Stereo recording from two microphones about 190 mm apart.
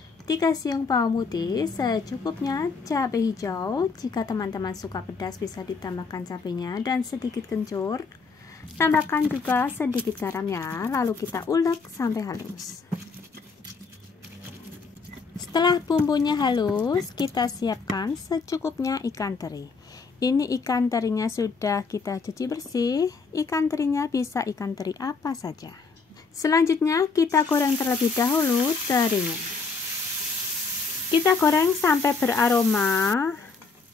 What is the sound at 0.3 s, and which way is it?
A woman's voice, 20° left (ahead or behind).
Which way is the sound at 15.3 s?
20° left (ahead or behind).